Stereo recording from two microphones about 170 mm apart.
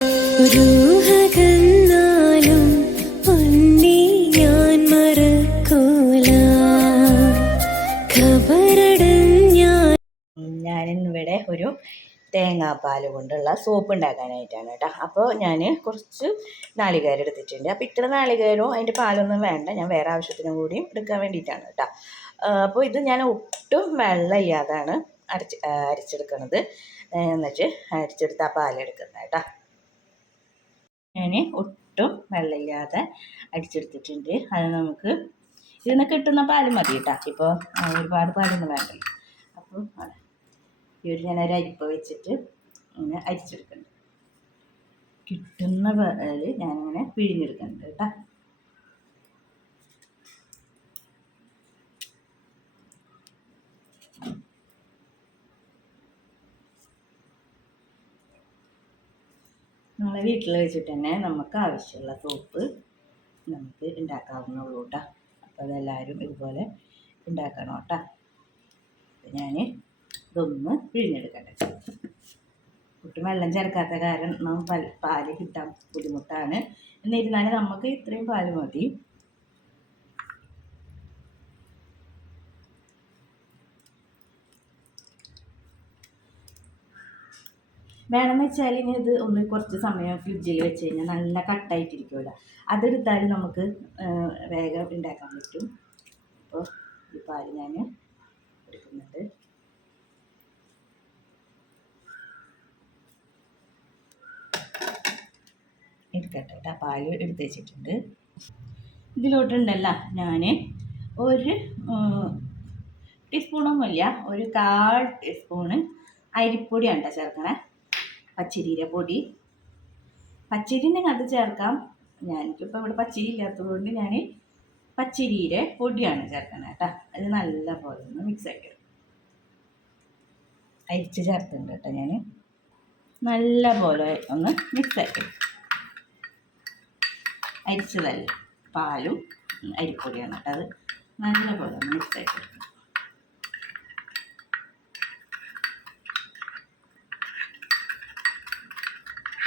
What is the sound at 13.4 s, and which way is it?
Speech, 10° right (ahead or behind).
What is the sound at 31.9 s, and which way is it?
Speech, 50° left (ahead or behind).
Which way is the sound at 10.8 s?
10° right (ahead or behind).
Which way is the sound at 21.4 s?
5° right (ahead or behind).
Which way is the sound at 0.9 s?
Centre (ahead or behind).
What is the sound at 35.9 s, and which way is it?
Speech, 35° left (ahead or behind).